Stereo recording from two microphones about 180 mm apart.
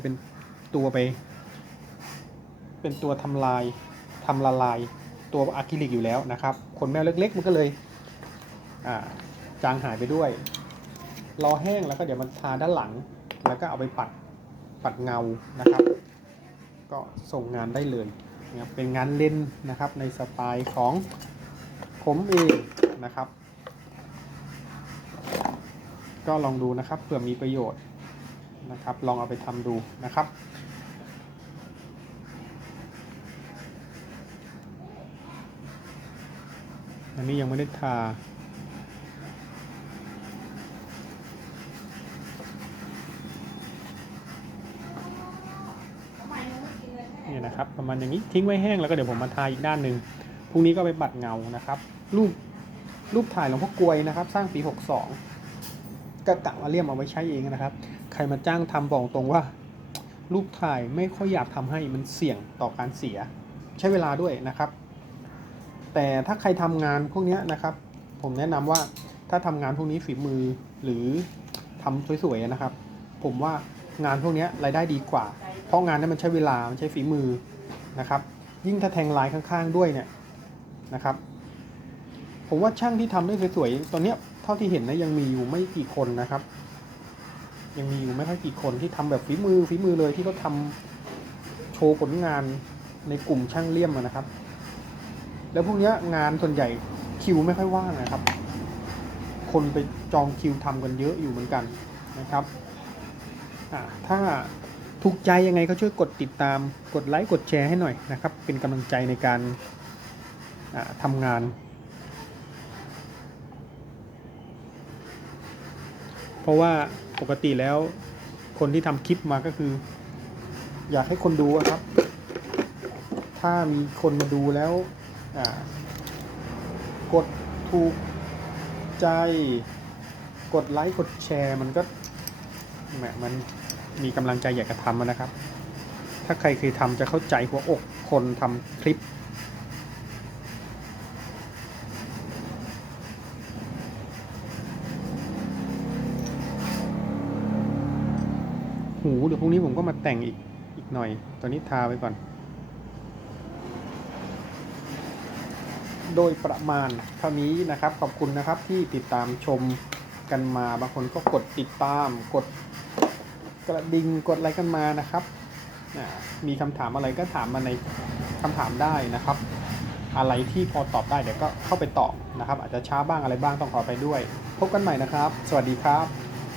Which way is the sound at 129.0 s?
15° right (ahead or behind).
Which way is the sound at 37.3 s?
Centre (ahead or behind).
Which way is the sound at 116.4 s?
Centre (ahead or behind).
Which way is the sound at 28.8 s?
5° right (ahead or behind).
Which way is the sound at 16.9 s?
25° right (ahead or behind).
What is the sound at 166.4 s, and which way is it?
Speech, 5° right (ahead or behind).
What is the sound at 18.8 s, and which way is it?
Speech, 10° right (ahead or behind).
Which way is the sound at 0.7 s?
5° right (ahead or behind).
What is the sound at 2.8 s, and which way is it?
Speech, 5° left (ahead or behind).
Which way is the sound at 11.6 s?
25° right (ahead or behind).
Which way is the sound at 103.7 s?
15° right (ahead or behind).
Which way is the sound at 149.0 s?
5° right (ahead or behind).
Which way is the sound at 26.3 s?
5° right (ahead or behind).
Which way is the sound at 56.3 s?
15° right (ahead or behind).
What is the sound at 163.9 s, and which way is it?
Speech, 10° right (ahead or behind).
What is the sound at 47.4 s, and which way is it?
Speech, 10° right (ahead or behind).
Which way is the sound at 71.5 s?
5° right (ahead or behind).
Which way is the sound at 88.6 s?
10° right (ahead or behind).